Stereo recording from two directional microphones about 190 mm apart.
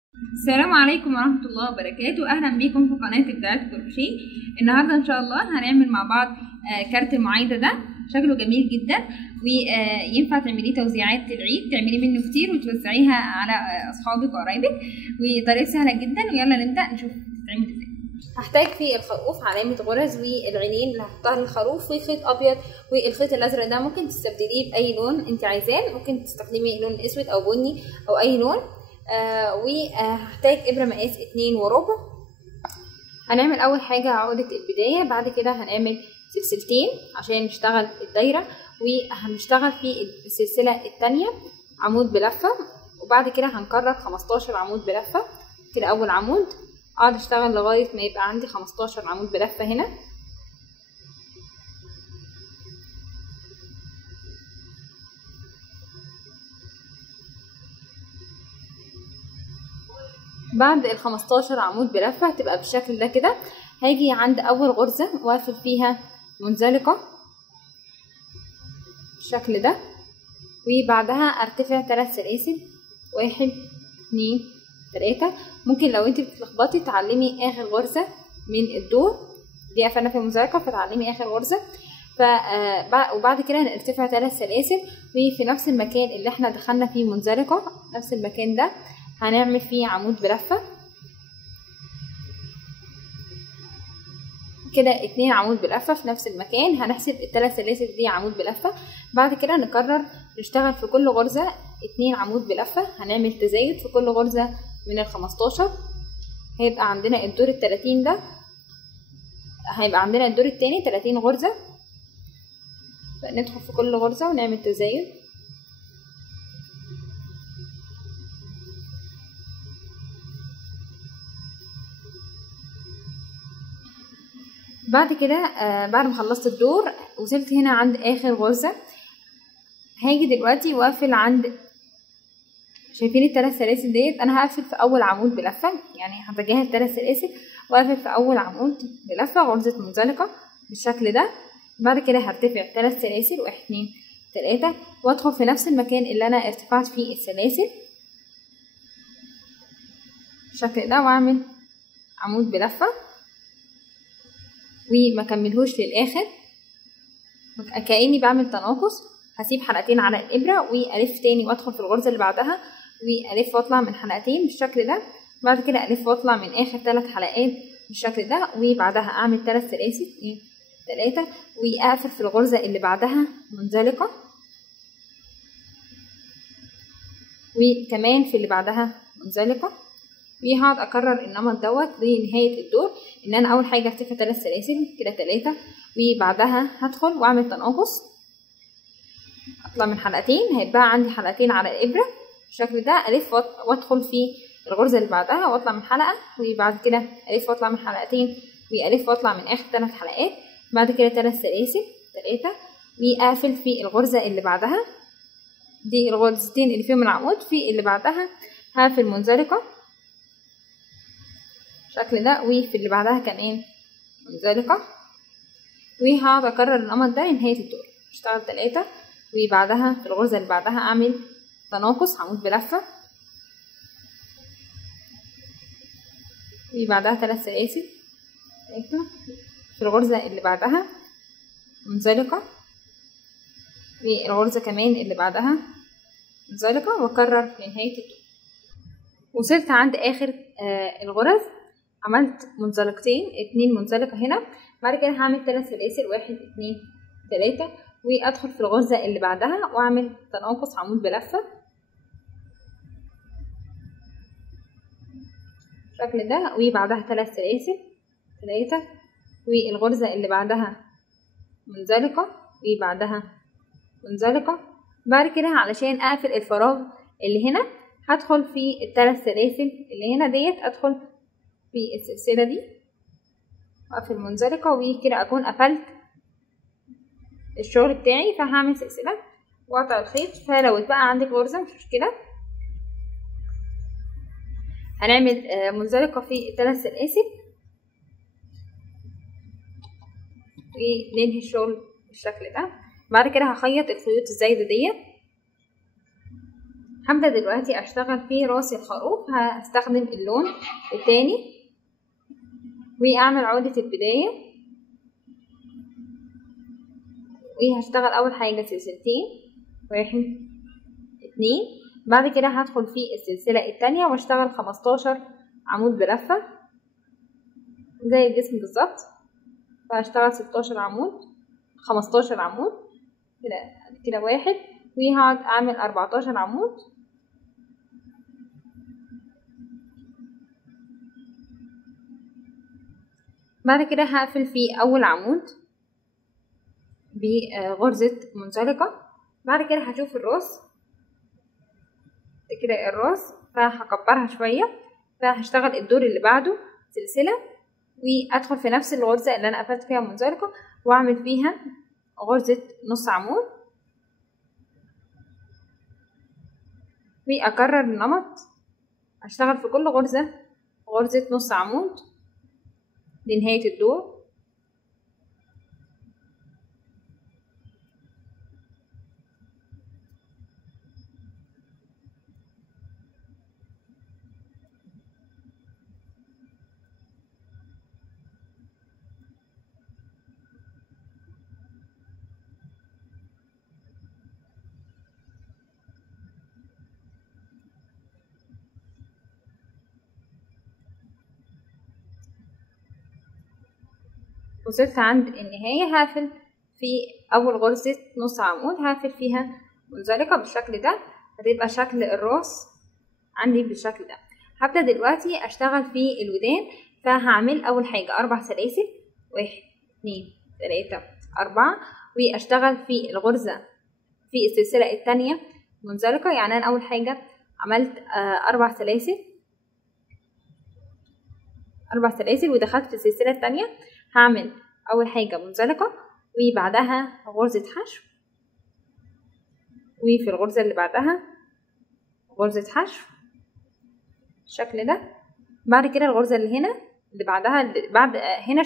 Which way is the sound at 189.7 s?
20° left (ahead or behind).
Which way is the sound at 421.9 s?
10° right (ahead or behind).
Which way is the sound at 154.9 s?
10° left (ahead or behind).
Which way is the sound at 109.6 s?
15° left (ahead or behind).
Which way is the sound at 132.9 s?
10° left (ahead or behind).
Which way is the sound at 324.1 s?
20° left (ahead or behind).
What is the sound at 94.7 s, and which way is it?
A woman's voice, 10° left (ahead or behind).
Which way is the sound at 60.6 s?
15° left (ahead or behind).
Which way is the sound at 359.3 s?
5° left (ahead or behind).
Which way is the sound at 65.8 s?
20° left (ahead or behind).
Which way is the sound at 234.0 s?
20° left (ahead or behind).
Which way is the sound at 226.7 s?
20° left (ahead or behind).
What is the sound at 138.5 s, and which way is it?
A woman's voice, 15° left (ahead or behind).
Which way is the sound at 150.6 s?
15° left (ahead or behind).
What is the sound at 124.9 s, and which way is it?
A woman's voice, 20° left (ahead or behind).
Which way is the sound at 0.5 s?
Centre (ahead or behind).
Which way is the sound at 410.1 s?
5° left (ahead or behind).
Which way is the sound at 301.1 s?
15° left (ahead or behind).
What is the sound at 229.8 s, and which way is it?
A woman's voice, 20° left (ahead or behind).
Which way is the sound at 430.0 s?
5° left (ahead or behind).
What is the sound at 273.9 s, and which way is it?
A woman's voice, 15° left (ahead or behind).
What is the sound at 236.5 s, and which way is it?
A woman's voice, 20° left (ahead or behind).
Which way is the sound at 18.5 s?
20° right (ahead or behind).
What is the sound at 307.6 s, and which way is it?
A woman's voice, 20° left (ahead or behind).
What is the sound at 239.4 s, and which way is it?
A woman's voice, 5° right (ahead or behind).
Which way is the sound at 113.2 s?
20° left (ahead or behind).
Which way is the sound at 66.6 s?
15° left (ahead or behind).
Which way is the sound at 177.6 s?
15° left (ahead or behind).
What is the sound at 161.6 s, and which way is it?
A woman's voice, 20° left (ahead or behind).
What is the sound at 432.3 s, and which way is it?
A woman's voice, 5° left (ahead or behind).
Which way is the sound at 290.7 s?
10° left (ahead or behind).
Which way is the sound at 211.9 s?
20° left (ahead or behind).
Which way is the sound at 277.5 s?
15° left (ahead or behind).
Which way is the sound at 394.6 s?
5° left (ahead or behind).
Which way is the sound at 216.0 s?
15° left (ahead or behind).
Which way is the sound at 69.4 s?
15° left (ahead or behind).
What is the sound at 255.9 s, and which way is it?
A woman's voice, 20° left (ahead or behind).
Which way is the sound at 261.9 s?
20° left (ahead or behind).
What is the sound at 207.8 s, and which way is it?
A woman's voice, 15° left (ahead or behind).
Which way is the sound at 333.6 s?
Centre (ahead or behind).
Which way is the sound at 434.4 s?
Centre (ahead or behind).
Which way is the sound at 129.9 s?
15° left (ahead or behind).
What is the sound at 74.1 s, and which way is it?
A child's voice, 15° left (ahead or behind).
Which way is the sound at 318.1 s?
15° left (ahead or behind).